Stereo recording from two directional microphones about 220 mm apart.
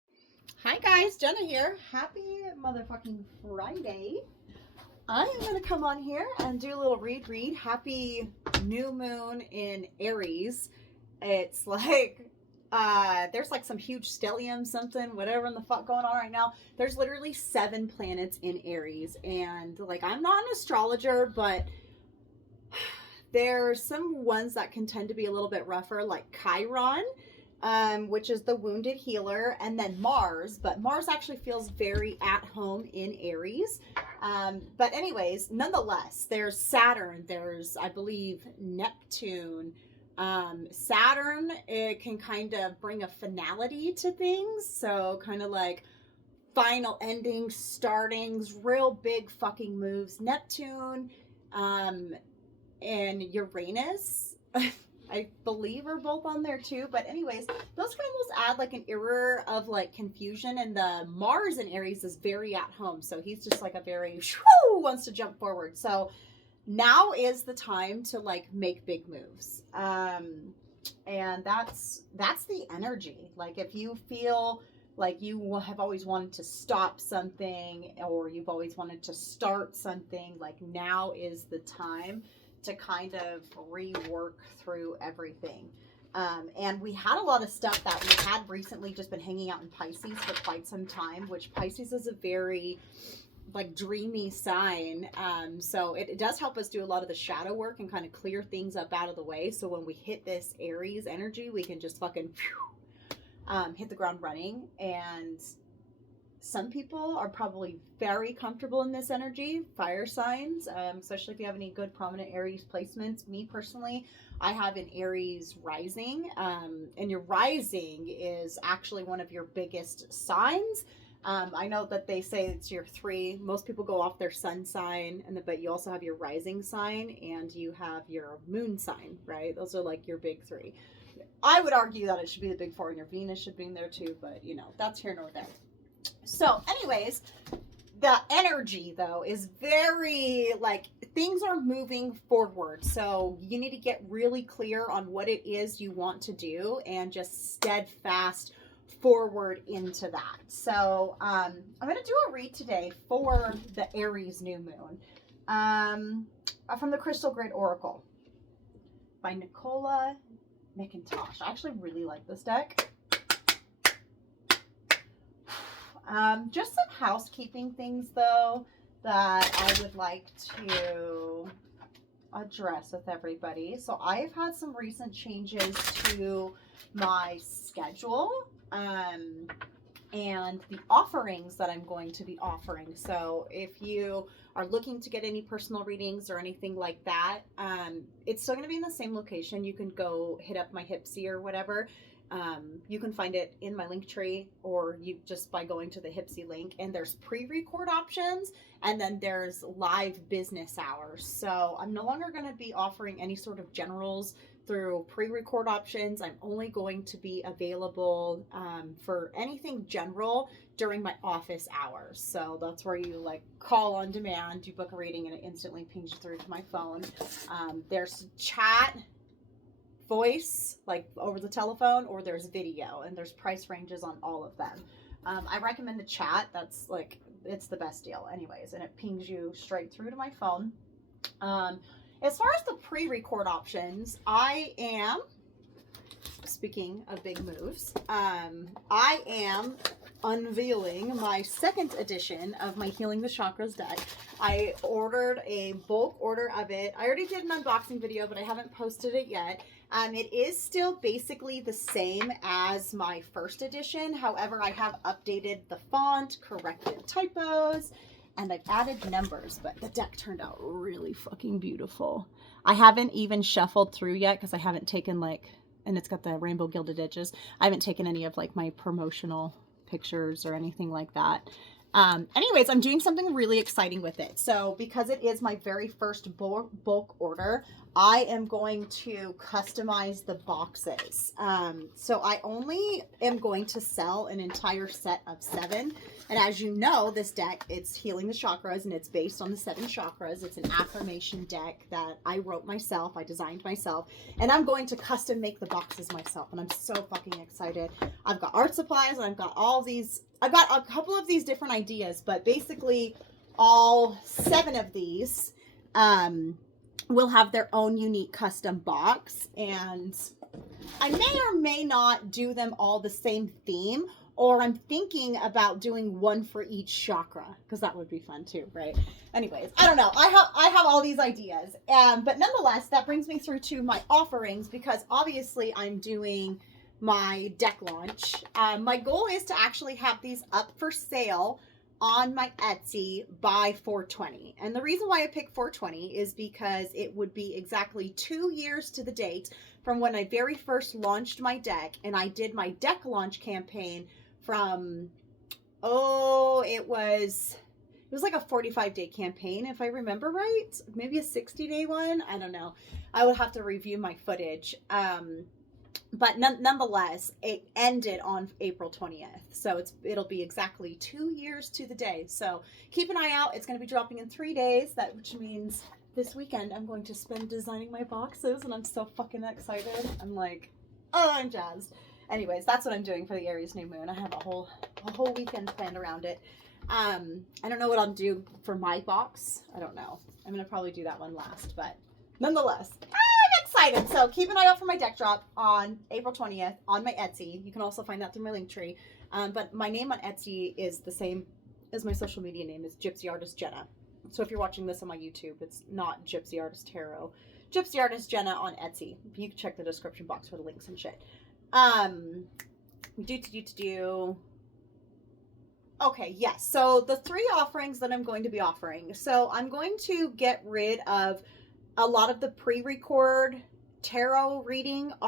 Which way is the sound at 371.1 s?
15° right (ahead or behind).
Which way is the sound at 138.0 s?
10° right (ahead or behind).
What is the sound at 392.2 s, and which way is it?
A woman's voice, 10° right (ahead or behind).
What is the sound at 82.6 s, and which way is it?
A woman's voice, 10° right (ahead or behind).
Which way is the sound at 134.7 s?
10° right (ahead or behind).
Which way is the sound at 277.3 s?
15° right (ahead or behind).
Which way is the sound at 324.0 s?
15° right (ahead or behind).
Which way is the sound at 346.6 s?
10° right (ahead or behind).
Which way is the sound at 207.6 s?
10° right (ahead or behind).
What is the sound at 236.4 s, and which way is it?
Speech, 15° right (ahead or behind).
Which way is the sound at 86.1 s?
10° right (ahead or behind).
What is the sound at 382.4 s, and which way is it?
Speech, 15° right (ahead or behind).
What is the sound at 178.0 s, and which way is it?
Speech, 20° right (ahead or behind).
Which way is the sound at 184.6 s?
10° right (ahead or behind).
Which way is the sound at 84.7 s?
15° right (ahead or behind).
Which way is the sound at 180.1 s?
10° right (ahead or behind).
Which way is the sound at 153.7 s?
10° right (ahead or behind).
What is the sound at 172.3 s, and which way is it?
A woman's voice, 10° right (ahead or behind).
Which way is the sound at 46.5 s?
15° right (ahead or behind).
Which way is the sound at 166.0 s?
10° right (ahead or behind).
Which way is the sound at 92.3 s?
10° right (ahead or behind).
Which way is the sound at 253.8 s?
10° right (ahead or behind).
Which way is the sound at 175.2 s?
10° right (ahead or behind).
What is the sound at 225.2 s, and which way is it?
A woman's voice, 10° right (ahead or behind).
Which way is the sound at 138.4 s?
10° right (ahead or behind).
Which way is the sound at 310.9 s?
20° right (ahead or behind).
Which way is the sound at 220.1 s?
10° right (ahead or behind).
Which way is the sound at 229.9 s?
10° right (ahead or behind).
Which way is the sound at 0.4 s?
40° right (ahead or behind).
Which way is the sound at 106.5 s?
10° right (ahead or behind).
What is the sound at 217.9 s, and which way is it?
A woman's voice, 15° right (ahead or behind).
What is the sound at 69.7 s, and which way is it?
A woman's voice, 10° right (ahead or behind).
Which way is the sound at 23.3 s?
10° right (ahead or behind).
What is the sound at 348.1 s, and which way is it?
A woman's voice, 15° right (ahead or behind).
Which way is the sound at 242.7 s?
10° right (ahead or behind).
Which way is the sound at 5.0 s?
20° right (ahead or behind).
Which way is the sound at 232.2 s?
10° right (ahead or behind).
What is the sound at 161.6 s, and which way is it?
A woman's voice, 10° right (ahead or behind).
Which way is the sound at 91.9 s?
10° right (ahead or behind).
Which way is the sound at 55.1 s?
10° right (ahead or behind).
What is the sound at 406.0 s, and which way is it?
A woman's voice, 15° right (ahead or behind).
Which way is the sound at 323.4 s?
30° right (ahead or behind).